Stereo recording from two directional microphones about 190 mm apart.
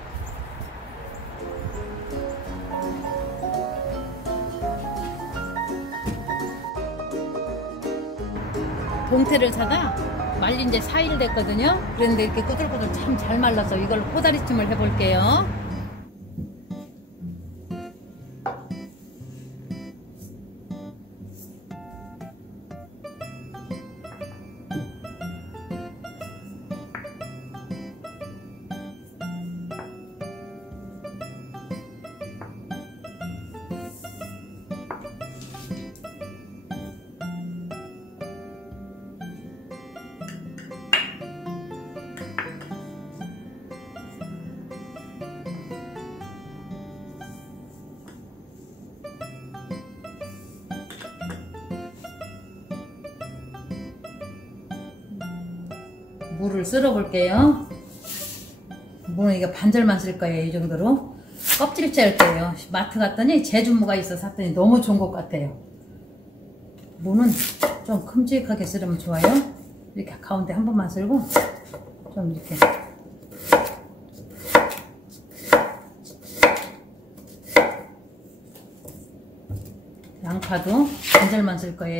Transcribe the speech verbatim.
동태를 사다 말린 지 사 일 됐거든요. 그런데 이렇게 꼬들꼬들 참 잘 말라서 이걸로 코다리찜을 해볼게요. 물을 썰어 볼게요. 물은 이게 반절만 쓸 거예요. 이 정도로 껍질째 할 거예요. 마트 갔더니 제주무가 있어 샀더니 너무 좋은 것 같아요. 무는 좀 큼직하게 썰으면 좋아요. 이렇게 가운데 한 번만 썰고 좀 이렇게 양파도 반절만 쓸 거예요.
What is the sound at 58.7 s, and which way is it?
Speech, centre (ahead or behind).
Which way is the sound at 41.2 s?
Centre (ahead or behind).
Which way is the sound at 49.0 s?
Centre (ahead or behind).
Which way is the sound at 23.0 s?
Centre (ahead or behind).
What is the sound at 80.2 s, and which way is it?
Speech, centre (ahead or behind).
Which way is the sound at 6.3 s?
Centre (ahead or behind).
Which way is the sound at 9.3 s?
70° left (ahead or behind).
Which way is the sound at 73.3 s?
Centre (ahead or behind).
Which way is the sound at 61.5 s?
Centre (ahead or behind).